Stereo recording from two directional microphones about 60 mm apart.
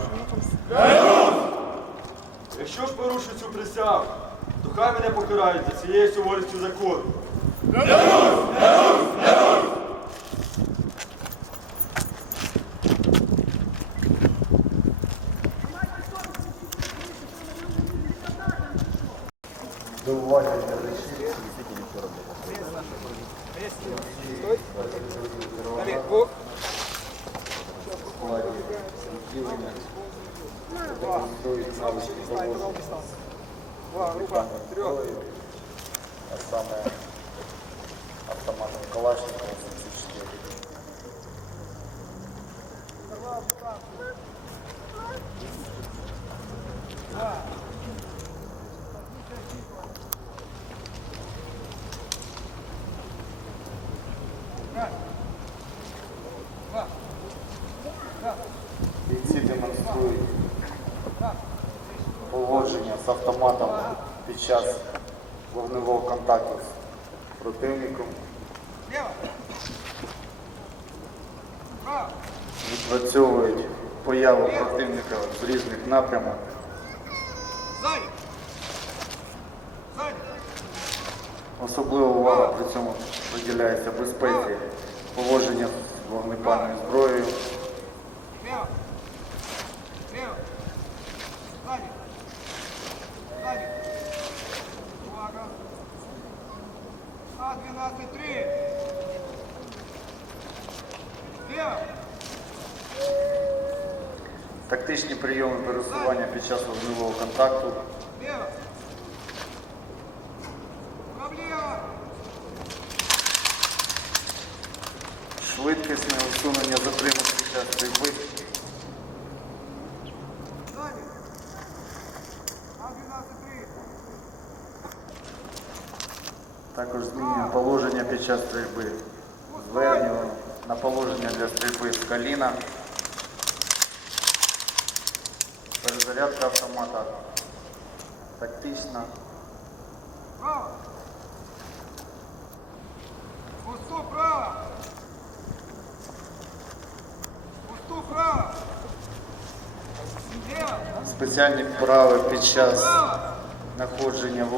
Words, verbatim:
Якщо ж порушу цю присягу, то хай мене покарають за цією суворістю закону. До уваги для речниці. А саме автоматом Калашникова семьдесят четыре. Бійці демонструють поводження з автоматом під час вогневого контакту з противником. Відпрацьовують появу противника з різних напрямок. Особлива увага при цьому приділяється безпеці поводження з вогнепальною зброєю. А двенадцать три. Тактичні прийоми пересування під час вогневого контакту. Швидкісне усунення затримок під час стрільби. Також змінює положення під час стрільби. Звернення на положення для стрільби з коліна. Перезарядка автомата. Тактична. Пусту право! Пусту право! Спеціальні вправи під час знаходження в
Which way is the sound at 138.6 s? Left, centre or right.
Right.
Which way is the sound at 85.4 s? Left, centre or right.
Right.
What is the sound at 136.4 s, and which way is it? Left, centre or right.
Speech, centre.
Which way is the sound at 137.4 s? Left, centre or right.
Centre.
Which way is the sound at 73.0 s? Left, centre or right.
Right.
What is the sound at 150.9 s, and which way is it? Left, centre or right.
A man's voice, right.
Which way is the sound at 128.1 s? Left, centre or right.
Right.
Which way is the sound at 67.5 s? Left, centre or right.
Right.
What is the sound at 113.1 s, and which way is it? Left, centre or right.
Typewriter, centre.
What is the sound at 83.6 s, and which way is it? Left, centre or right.
A man's voice, right.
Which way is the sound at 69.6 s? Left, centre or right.
Centre.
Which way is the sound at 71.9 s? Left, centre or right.
Right.